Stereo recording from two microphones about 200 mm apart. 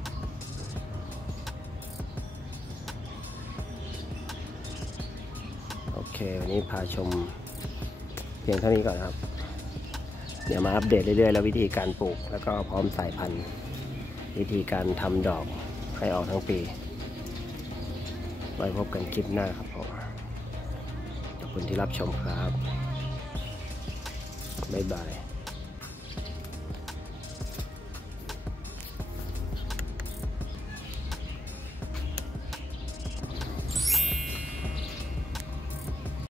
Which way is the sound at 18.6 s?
10° left (ahead or behind).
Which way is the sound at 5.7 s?
10° left (ahead or behind).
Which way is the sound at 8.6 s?
15° left (ahead or behind).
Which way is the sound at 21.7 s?
5° left (ahead or behind).